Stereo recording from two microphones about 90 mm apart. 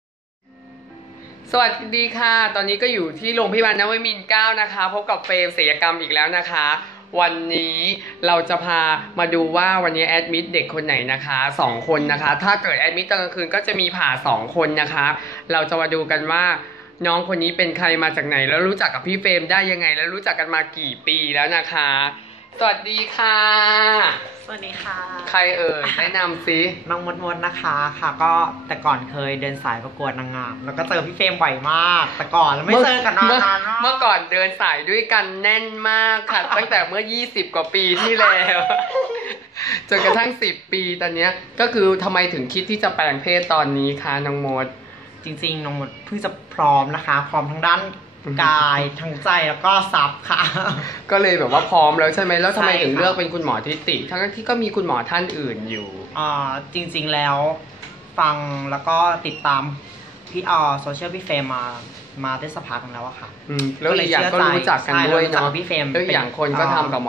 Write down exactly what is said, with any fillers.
สวัสดีค่ะตอนนี้ก็อยู่ที่โรงพยาบาลนวมินทร์เก้านะคะพบกับเฟรมศัลยกรรมอีกแล้วนะคะวันนี้เราจะพามาดูว่าวันนี้แอดมิดเด็กคนไหนนะคะสองคนนะคะถ้าเกิดแอดมิดตอนกลางคืนก็จะมีผ่าสองคนนะคะเราจะมาดูกันว่าน้องคนนี้เป็นใครมาจากไหนแล้วรู้จักกับพี่เฟรมได้ยังไงแล้วรู้จักกันมากี่ปีแล้วนะคะสวัสดีค่ะสวัสดีค่ะใครเอ่ยแนะนำซิน้องมดมดนะคะค่ะก็แต่ก่อนเคยเดินสายประกวดนางงามแล้วก็เจอพี่เฟรมบ่อยมากแต่ก่อนแล้วไม่เจอกันนานๆเมื่อก่อนเดินสายด้วยกันแน่นมากค่ะตั้งแต่เมื่อยี่สิบกว่าปีที่แล้วจนกระทั่งสิบปีตอนนี้ก็คือทำไมถึงคิดที่จะแปลงเพศตอนนี้คะน้องมดจริงๆน้องมดเพิ่งจะพร้อมนะคะพร้อมทั้งด้านกายทั้งใจแล้วก็ซับค่ะก็เลยแบบว่าพร้อมแล้วใช่ไหมแล้วทำไมถึงเลือกเป็นคุณหมอทิติทั้งที่ก็มีคุณหมอท่านอื่นอยู่อ่าจริงๆแล้วฟังแล้วก็ติดตามพี่ออโซเชียลพี่เฟรมมามาได้สักพักแล้วอะค่ะแล้วอีกอย่างก็รู้จักกันด้วยเนาะพี่เฟรมแล้วอย่างคนก็ทำกับหมอ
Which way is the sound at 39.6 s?
35° left (ahead or behind).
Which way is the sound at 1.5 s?
40° left (ahead or behind).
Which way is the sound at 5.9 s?
40° left (ahead or behind).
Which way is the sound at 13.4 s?
20° left (ahead or behind).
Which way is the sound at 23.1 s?
55° left (ahead or behind).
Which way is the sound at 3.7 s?
40° left (ahead or behind).